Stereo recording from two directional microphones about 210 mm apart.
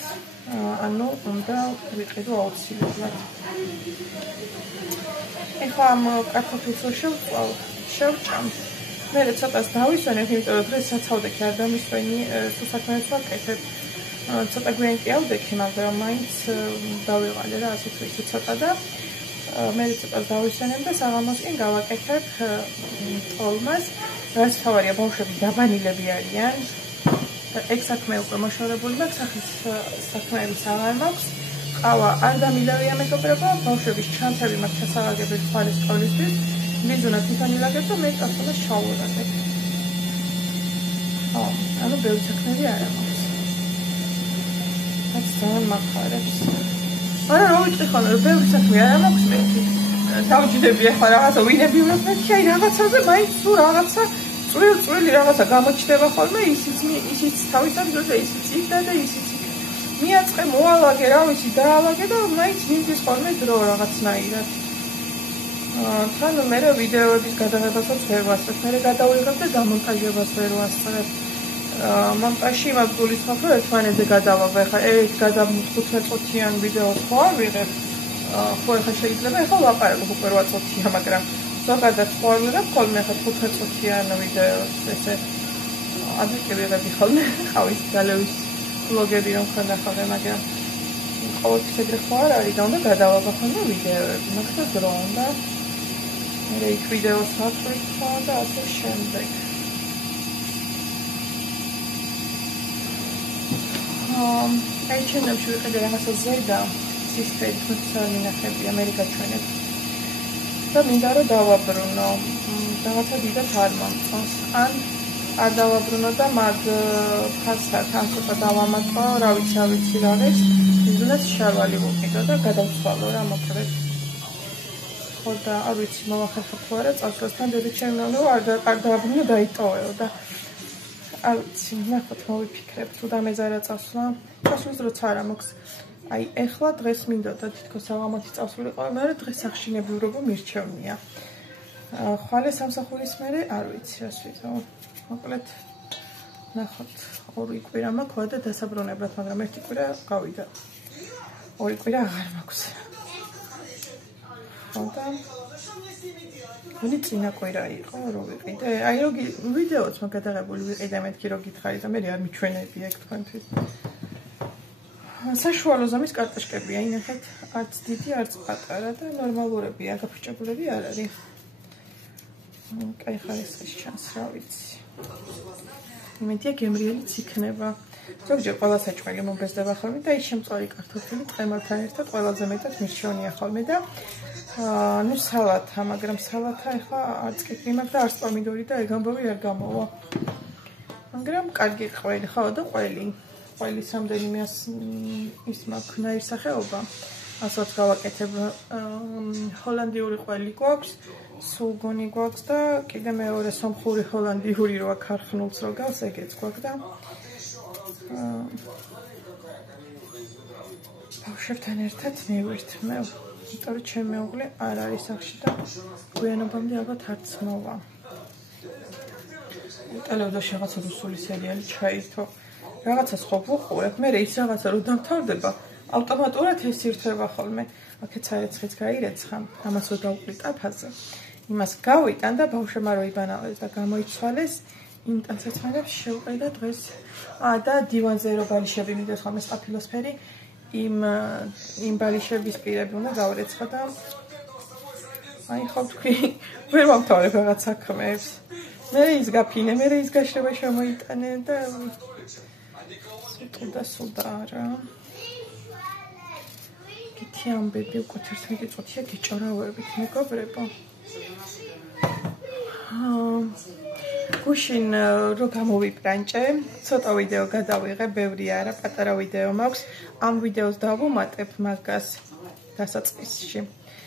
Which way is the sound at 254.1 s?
10° left (ahead or behind).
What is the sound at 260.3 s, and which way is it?
Speech, 5° left (ahead or behind).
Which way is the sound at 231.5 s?
5° left (ahead or behind).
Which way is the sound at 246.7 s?
10° left (ahead or behind).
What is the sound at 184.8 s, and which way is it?
Speech, 10° left (ahead or behind).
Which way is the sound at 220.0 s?
15° left (ahead or behind).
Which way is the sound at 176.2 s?
10° left (ahead or behind).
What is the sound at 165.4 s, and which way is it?
Speech, 10° left (ahead or behind).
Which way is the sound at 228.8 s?
10° left (ahead or behind).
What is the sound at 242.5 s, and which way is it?
Speech, 10° left (ahead or behind).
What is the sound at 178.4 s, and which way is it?
Speech, 10° left (ahead or behind).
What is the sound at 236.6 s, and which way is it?
Speech, 5° left (ahead or behind).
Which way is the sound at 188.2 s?
10° left (ahead or behind).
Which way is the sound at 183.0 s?
10° left (ahead or behind).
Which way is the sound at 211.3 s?
10° left (ahead or behind).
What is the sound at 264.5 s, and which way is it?
Speech, 10° left (ahead or behind).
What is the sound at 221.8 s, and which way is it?
Speech, 10° left (ahead or behind).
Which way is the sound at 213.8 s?
10° left (ahead or behind).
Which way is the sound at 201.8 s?
10° left (ahead or behind).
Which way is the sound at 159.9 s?
10° left (ahead or behind).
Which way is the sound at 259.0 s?
5° left (ahead or behind).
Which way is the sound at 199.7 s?
10° left (ahead or behind).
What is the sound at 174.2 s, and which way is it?
Speech, 15° left (ahead or behind).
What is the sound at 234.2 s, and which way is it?
Speech, 10° left (ahead or behind).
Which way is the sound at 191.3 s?
10° left (ahead or behind).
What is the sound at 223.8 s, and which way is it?
Speech, 10° left (ahead or behind).